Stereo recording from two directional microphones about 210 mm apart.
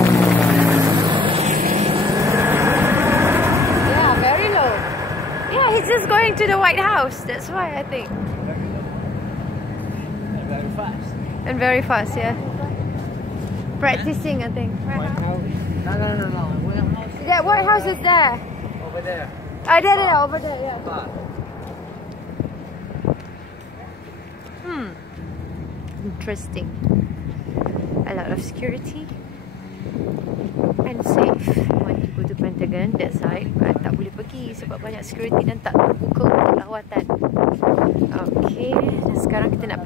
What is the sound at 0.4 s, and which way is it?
Helicopter, centre (ahead or behind).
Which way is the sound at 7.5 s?
Centre (ahead or behind).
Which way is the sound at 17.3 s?
15° left (ahead or behind).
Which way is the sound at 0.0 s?
15° left (ahead or behind).